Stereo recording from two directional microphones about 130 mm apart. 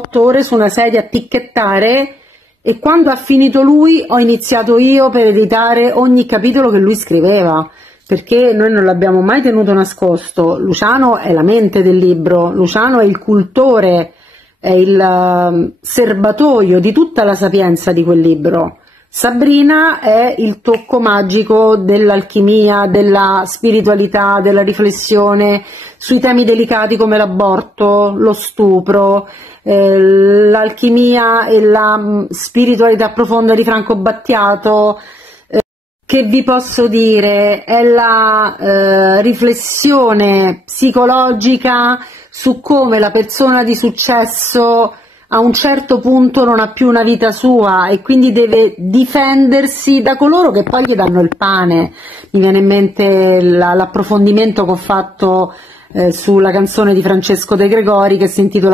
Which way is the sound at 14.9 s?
20° right (ahead or behind).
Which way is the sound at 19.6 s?
15° right (ahead or behind).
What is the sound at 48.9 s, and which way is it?
A woman's voice, 15° right (ahead or behind).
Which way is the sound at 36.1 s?
20° right (ahead or behind).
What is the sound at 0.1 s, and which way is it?
A woman's voice, 20° right (ahead or behind).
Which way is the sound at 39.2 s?
25° right (ahead or behind).